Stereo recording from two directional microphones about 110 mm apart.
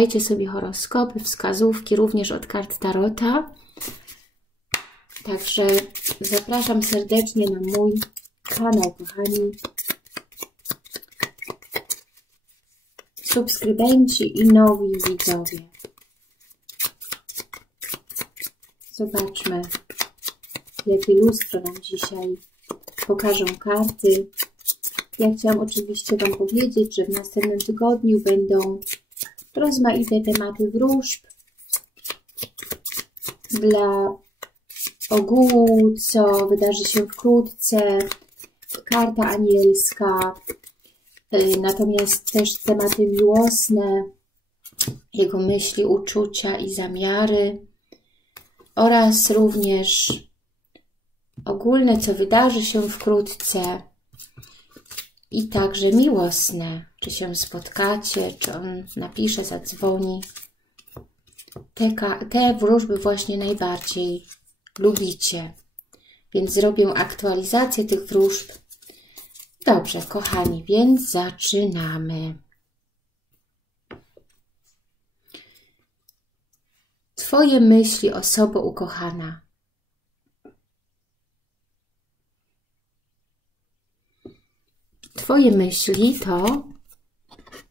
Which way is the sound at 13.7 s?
30° left (ahead or behind).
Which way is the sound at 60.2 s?
20° left (ahead or behind).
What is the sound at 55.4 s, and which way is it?
A woman's voice, 35° left (ahead or behind).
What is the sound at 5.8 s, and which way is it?
Speech, 25° left (ahead or behind).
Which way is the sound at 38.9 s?
30° left (ahead or behind).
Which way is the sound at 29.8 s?
35° left (ahead or behind).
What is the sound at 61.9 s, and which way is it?
A woman's voice, 35° left (ahead or behind).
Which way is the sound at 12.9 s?
30° left (ahead or behind).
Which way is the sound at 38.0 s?
25° left (ahead or behind).